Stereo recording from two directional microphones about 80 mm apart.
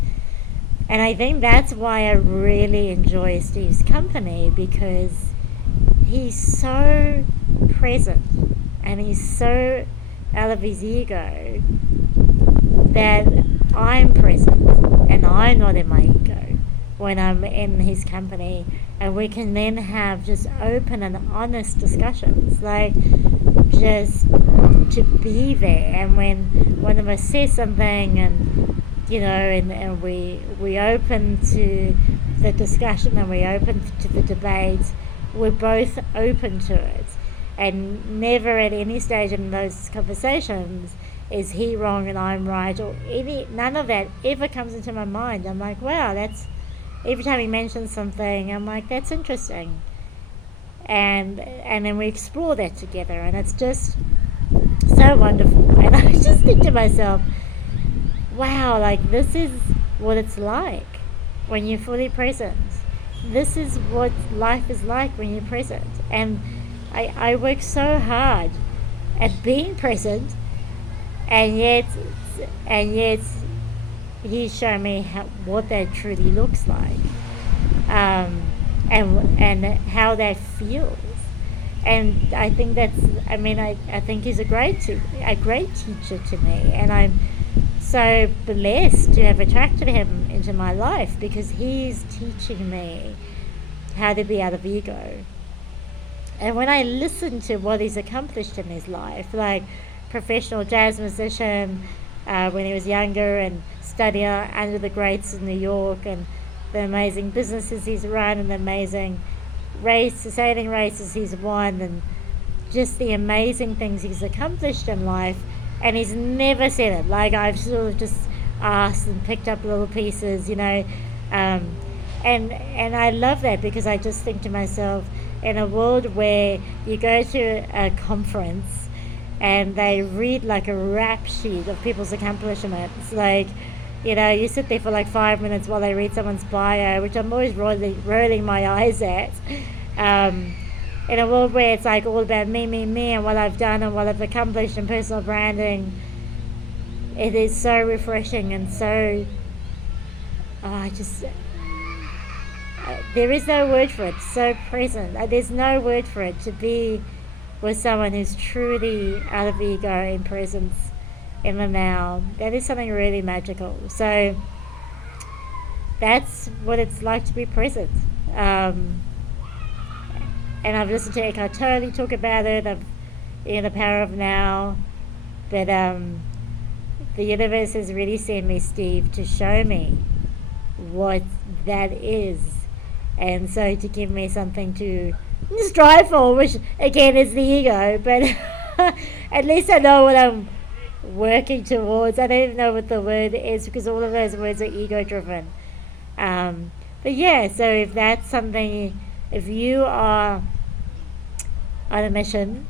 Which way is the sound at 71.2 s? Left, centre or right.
Left.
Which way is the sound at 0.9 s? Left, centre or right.
Left.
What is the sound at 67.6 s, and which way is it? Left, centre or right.
A woman's voice, left.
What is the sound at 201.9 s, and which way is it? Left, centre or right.
A woman's voice, left.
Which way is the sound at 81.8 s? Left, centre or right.
Left.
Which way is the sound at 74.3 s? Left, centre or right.
Left.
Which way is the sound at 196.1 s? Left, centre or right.
Left.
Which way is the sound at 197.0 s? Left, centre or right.
Left.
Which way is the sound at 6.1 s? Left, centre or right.
Left.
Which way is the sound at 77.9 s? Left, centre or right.
Left.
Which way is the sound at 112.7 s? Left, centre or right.
Left.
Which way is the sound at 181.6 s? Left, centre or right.
Left.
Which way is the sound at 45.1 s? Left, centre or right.
Left.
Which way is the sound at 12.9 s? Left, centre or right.
Left.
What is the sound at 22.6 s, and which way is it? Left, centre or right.
A woman's voice, left.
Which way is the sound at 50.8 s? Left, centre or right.
Left.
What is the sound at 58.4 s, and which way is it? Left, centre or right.
A woman's voice, left.